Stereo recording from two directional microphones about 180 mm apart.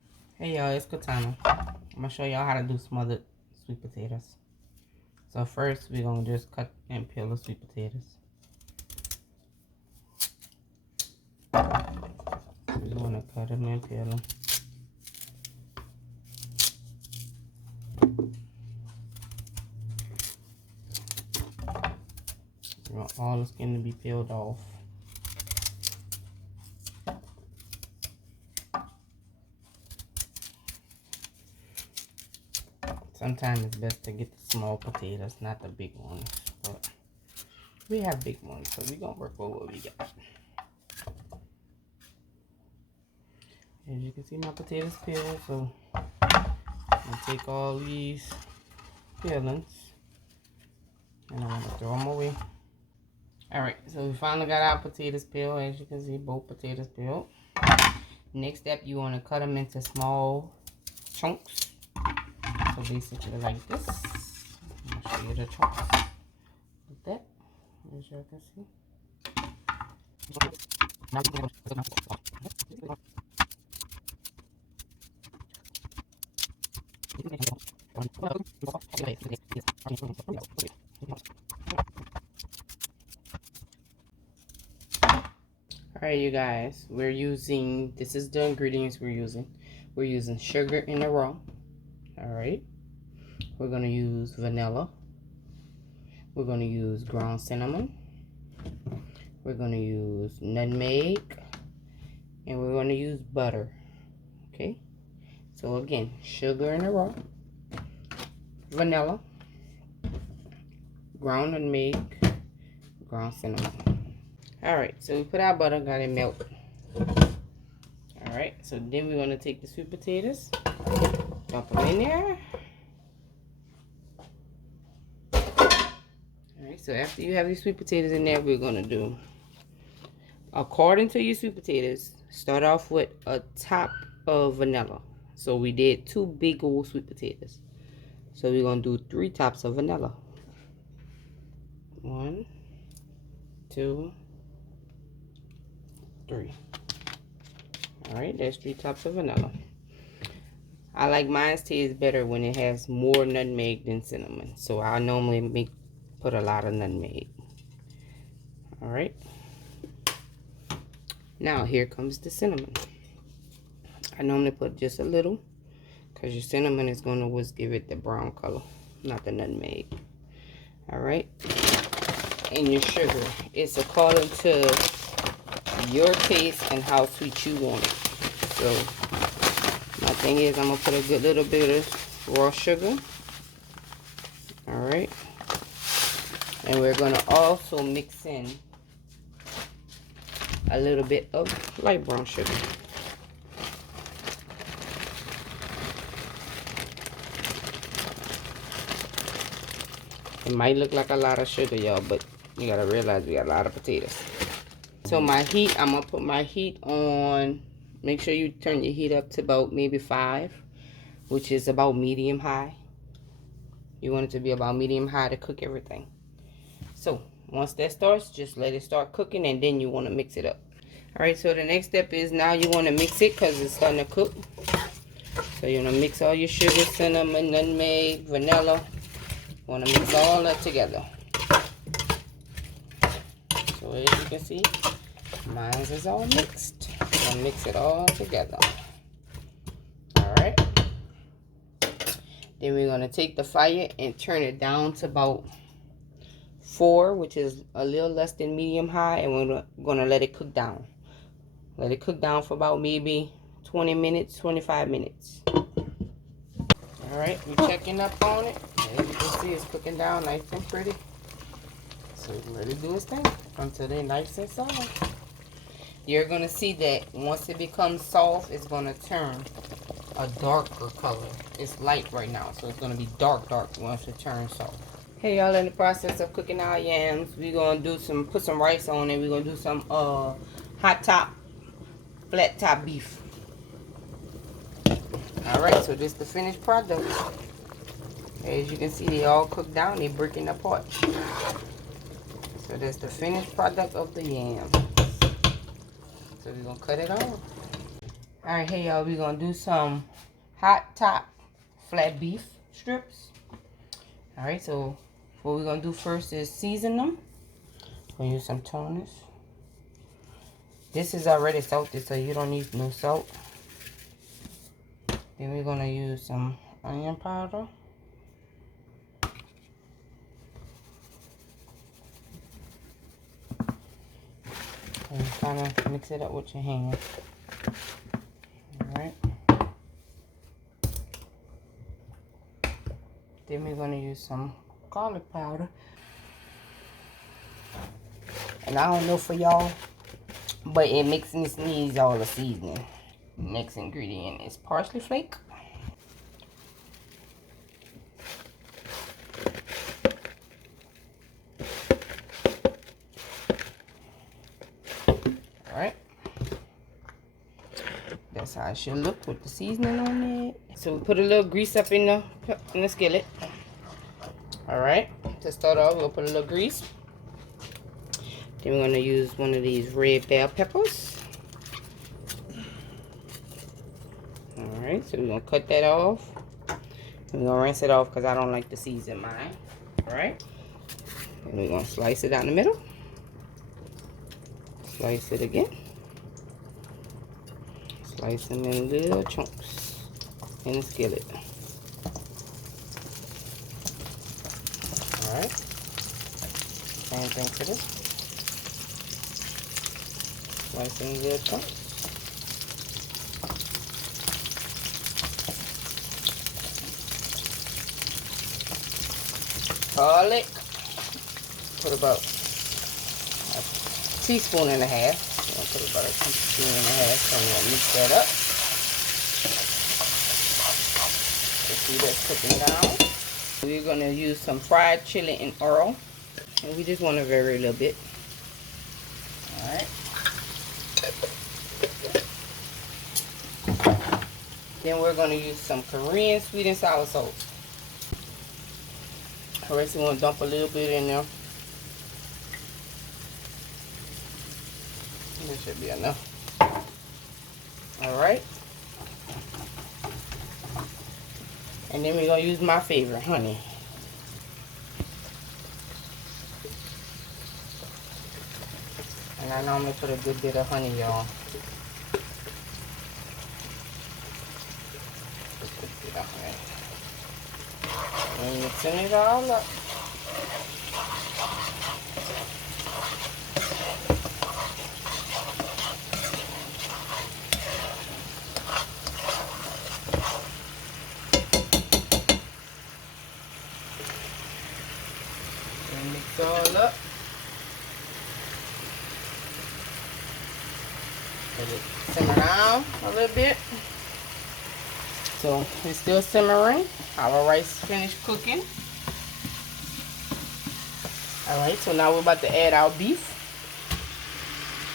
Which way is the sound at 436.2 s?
40° left (ahead or behind).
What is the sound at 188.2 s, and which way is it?
Speech, 45° left (ahead or behind).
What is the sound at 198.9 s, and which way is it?
Crumpling, centre (ahead or behind).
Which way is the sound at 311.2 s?
15° right (ahead or behind).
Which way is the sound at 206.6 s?
40° left (ahead or behind).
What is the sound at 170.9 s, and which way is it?
Speech, 35° left (ahead or behind).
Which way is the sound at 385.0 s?
40° left (ahead or behind).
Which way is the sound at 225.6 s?
45° left (ahead or behind).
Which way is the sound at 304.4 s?
20° right (ahead or behind).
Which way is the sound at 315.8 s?
20° right (ahead or behind).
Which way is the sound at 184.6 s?
45° left (ahead or behind).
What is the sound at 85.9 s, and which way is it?
Speech, 10° left (ahead or behind).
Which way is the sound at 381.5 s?
45° left (ahead or behind).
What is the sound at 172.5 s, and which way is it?
Speech, 45° left (ahead or behind).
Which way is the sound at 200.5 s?
40° left (ahead or behind).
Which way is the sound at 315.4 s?
10° right (ahead or behind).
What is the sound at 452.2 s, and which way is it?
Speech, 40° left (ahead or behind).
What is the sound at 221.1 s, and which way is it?
Speech, 55° left (ahead or behind).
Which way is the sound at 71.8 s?
30° right (ahead or behind).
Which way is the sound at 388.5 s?
40° left (ahead or behind).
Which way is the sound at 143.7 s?
45° left (ahead or behind).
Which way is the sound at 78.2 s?
35° right (ahead or behind).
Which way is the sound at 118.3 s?
50° left (ahead or behind).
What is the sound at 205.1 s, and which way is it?
Speech, 40° left (ahead or behind).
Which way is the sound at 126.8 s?
55° left (ahead or behind).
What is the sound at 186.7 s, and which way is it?
Speech, 35° left (ahead or behind).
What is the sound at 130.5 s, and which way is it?
Speech, 45° left (ahead or behind).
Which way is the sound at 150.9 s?
45° left (ahead or behind).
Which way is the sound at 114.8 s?
40° left (ahead or behind).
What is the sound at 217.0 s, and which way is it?
Speech, 40° left (ahead or behind).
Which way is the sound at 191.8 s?
50° left (ahead or behind).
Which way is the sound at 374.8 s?
40° left (ahead or behind).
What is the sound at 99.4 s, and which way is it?
Speech, 15° left (ahead or behind).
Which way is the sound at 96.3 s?
20° left (ahead or behind).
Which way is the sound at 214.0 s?
40° left (ahead or behind).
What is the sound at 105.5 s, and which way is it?
Speech, 15° left (ahead or behind).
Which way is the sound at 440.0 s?
35° left (ahead or behind).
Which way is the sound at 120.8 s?
10° left (ahead or behind).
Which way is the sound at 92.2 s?
20° left (ahead or behind).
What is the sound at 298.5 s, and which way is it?
Speech, 20° right (ahead or behind).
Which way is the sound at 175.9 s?
40° left (ahead or behind).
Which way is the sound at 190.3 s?
45° left (ahead or behind).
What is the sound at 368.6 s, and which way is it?
Speech, 45° left (ahead or behind).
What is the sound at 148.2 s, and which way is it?
Speech, 45° left (ahead or behind).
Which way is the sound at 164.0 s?
40° left (ahead or behind).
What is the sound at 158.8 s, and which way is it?
Speech, 40° left (ahead or behind).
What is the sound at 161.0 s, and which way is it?
Speech, 40° left (ahead or behind).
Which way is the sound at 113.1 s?
15° left (ahead or behind).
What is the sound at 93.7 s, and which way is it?
Speech, 20° left (ahead or behind).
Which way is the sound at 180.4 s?
45° left (ahead or behind).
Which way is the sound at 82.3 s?
15° right (ahead or behind).